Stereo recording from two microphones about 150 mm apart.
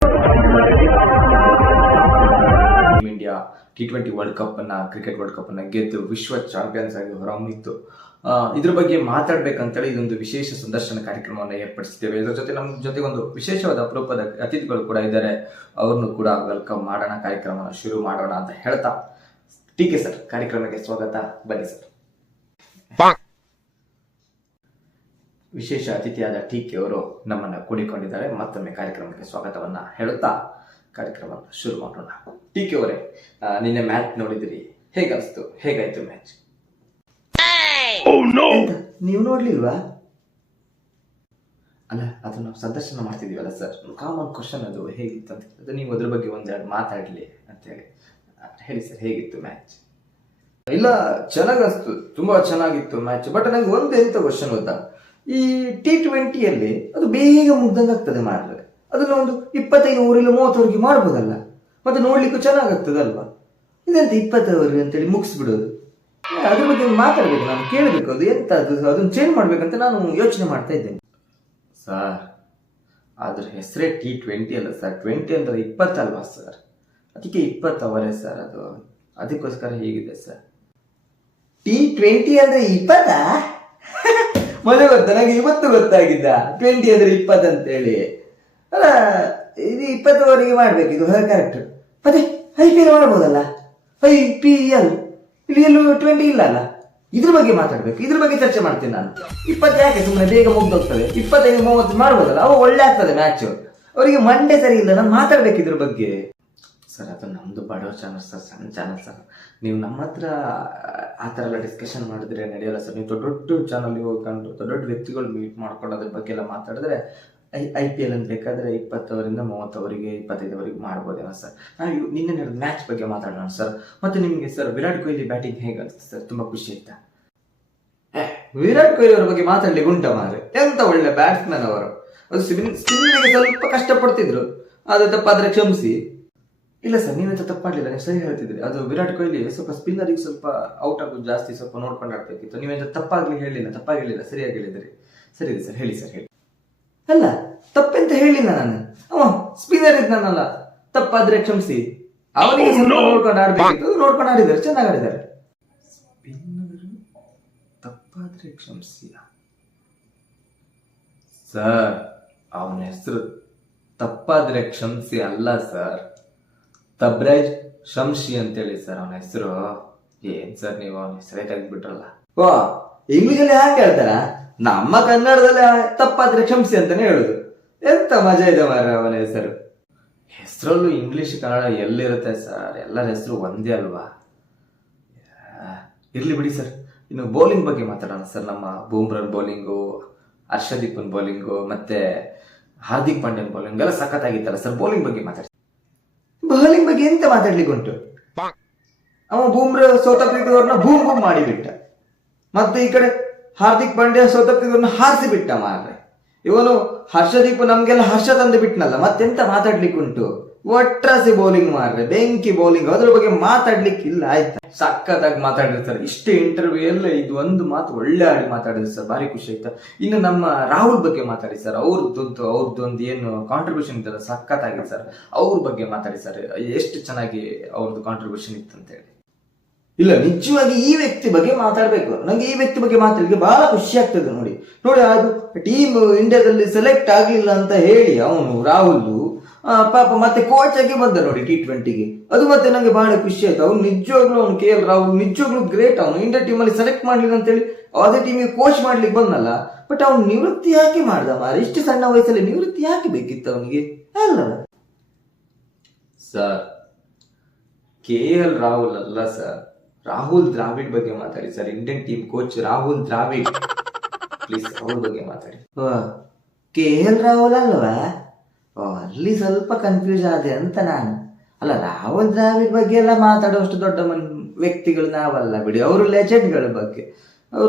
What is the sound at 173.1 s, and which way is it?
A man's voice, 10° right (ahead or behind).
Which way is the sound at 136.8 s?
10° right (ahead or behind).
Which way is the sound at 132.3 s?
Centre (ahead or behind).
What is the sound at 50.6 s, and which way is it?
A woman's voice, 10° right (ahead or behind).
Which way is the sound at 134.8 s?
5° right (ahead or behind).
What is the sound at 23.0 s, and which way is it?
Speech, centre (ahead or behind).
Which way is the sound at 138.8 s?
10° right (ahead or behind).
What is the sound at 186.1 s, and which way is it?
Speech, 10° right (ahead or behind).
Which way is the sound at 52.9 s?
10° right (ahead or behind).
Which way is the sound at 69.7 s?
15° right (ahead or behind).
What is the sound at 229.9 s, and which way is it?
Speech, 5° right (ahead or behind).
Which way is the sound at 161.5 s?
10° right (ahead or behind).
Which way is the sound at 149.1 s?
10° right (ahead or behind).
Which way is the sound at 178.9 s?
5° right (ahead or behind).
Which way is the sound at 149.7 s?
5° right (ahead or behind).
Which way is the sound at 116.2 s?
10° right (ahead or behind).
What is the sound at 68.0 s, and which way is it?
A woman's voice, 15° right (ahead or behind).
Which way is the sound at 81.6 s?
10° right (ahead or behind).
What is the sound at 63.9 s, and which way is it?
A woman's voice, 10° right (ahead or behind).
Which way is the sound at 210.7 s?
5° right (ahead or behind).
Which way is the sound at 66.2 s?
Centre (ahead or behind).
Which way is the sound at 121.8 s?
10° right (ahead or behind).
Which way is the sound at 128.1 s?
10° right (ahead or behind).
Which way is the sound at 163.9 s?
10° right (ahead or behind).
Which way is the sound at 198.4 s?
Centre (ahead or behind).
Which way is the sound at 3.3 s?
10° right (ahead or behind).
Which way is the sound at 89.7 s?
15° right (ahead or behind).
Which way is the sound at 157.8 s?
15° right (ahead or behind).